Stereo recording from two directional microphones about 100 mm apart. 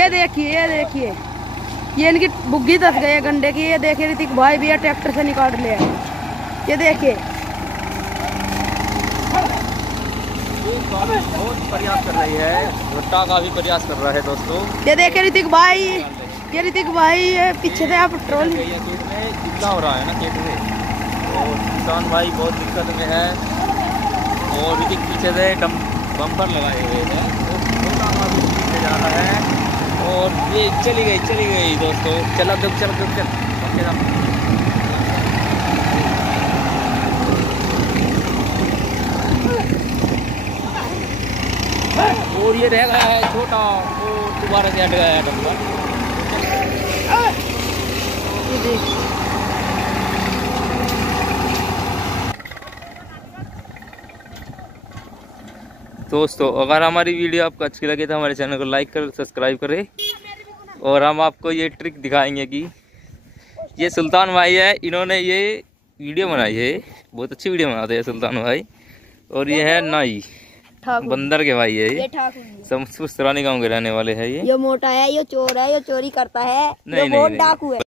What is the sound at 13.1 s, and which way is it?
Speech, 60° left (ahead or behind).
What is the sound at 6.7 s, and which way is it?
Speech, 5° right (ahead or behind).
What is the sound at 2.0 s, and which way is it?
Speech, 10° right (ahead or behind).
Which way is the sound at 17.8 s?
5° right (ahead or behind).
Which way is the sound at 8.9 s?
35° right (ahead or behind).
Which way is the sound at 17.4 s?
10° left (ahead or behind).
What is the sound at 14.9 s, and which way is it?
Speech, 5° right (ahead or behind).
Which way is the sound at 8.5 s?
20° right (ahead or behind).